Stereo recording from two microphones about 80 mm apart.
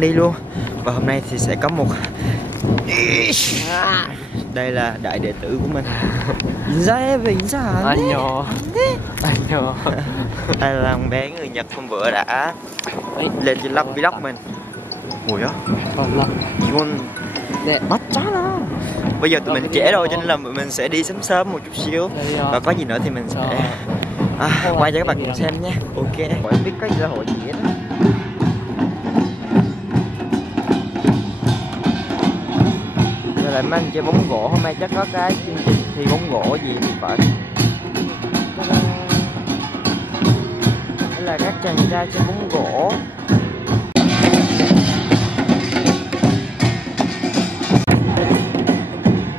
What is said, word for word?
đi luôn. Và hôm nay thì sẽ có một đây là đại đệ tử của mình. Inza về Inza. Anyo. Anyo. Đây là thằng bé người Nhật hôm bữa đã lên vlog vlog mình. Ủa á? Igon. Bắt chó đó. Bây giờ tụi mình trễ rồi cho nên là mình sẽ đi sớm sớm một chút xíu. Và có gì nữa thì mình sẽ à, quay cho các bạn cùng xem nhé. Ok. Em biết cái lễ hội gì đó. Giờ lại mang chơi bóng gỗ, hôm nay chắc có cái chương trình thi bóng gỗ gì thì phải. Đây là các chàng trai chơi bóng gỗ.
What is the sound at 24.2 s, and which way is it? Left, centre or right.
A man's voice, centre.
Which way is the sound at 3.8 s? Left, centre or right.
Left.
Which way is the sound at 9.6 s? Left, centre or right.
Left.